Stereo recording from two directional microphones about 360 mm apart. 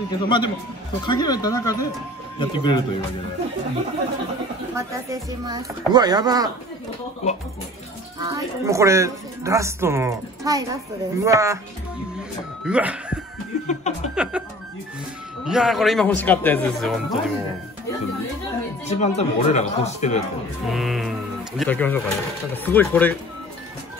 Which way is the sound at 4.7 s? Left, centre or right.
Centre.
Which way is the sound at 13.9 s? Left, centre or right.
Centre.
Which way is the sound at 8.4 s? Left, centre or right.
Centre.